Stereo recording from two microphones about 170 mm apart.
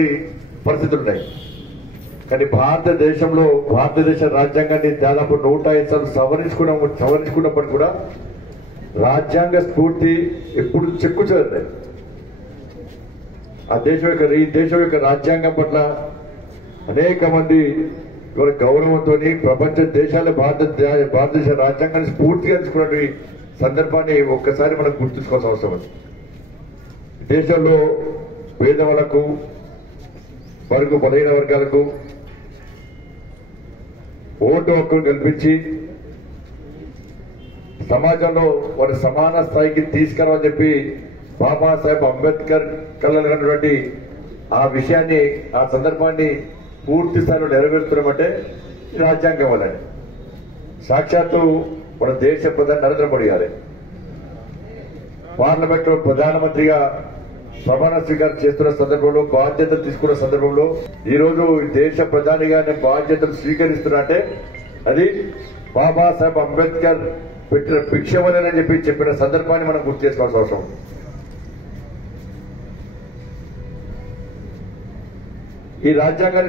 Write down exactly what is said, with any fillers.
పరిస్థితులు ఉన్నాయి. కానీ భారతదేశంలో భారతదేశ రాజ్యాంగాన్ని దాదాపు నూట ఐదు సార్లు సవరించుకున్న సవరించుకున్నప్పటికీ కూడా రాజ్యాంగ స్ఫూర్తి ఎప్పుడు చెక్కుచేరలేదు. ఆ దేశం యొక్క ఈ దేశం యొక్క రాజ్యాంగం పట్ల అనేక మంది గౌరవంతో ప్రపంచ దేశాలు భారత భారతదేశ రాజ్యాంగాన్ని స్ఫూర్తిగా తీసుకున్నటువంటి సందర్భాన్ని ఒక్కసారి మనం గుర్తుంచుకోవాల్సిన అవసరం ఉంది. దేశంలో పేదవాళ్లకు వరకు బలహీన వర్గాలకు ఓటు హక్కును కల్పించి సమాజంలో వారి సమాన స్థాయికి తీసుకురావాలని చెప్పి బాబాసాహెబ్ అంబేద్కర్ కలగనటువంటి ఆ విషయాన్ని ఆ సందర్భాన్ని పూర్తి స్థాయిలో నెరవేరుతున్నామంటే రాజ్యాంగం వల్లనే. సాక్షాత్తు మన దేశ ప్రధాని నరేంద్ర మోడీ గారే పార్లమెంట్ లో ప్రధానమంత్రిగా ప్రమాణ స్వీకారం చేస్తున్న సందర్భంలో బాధ్యతలు తీసుకున్న సందర్భంలో ఈ రోజు దేశ ప్రధానిగా నేను బాధ్యతలు స్వీకరిస్తున్నా అంటే అది బాబాసాహెబ్ అంబేద్కర్ పెట్టిన భిక్ష వల్లనని చెప్పి చెప్పిన సందర్భాన్ని మనం గుర్తు చేసుకోవాల్సిన అవసరం. ఈ రాజ్యాంగాన్ని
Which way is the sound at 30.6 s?
70° left (ahead or behind).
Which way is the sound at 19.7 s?
75° left (ahead or behind).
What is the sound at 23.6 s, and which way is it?
A man's voice, 70° left (ahead or behind).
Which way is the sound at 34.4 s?
70° left (ahead or behind).